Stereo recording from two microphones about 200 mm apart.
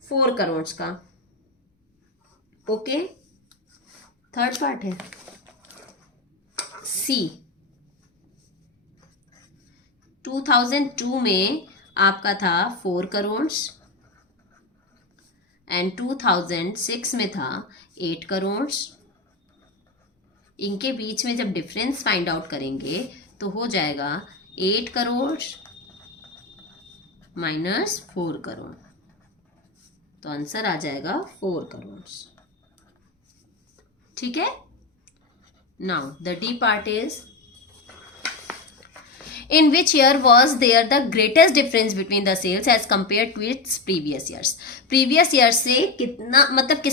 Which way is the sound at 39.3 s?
50° left (ahead or behind).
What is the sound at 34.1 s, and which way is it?
Speech, 55° left (ahead or behind).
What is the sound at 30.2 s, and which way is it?
Speech, 55° left (ahead or behind).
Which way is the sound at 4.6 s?
45° left (ahead or behind).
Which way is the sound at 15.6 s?
55° left (ahead or behind).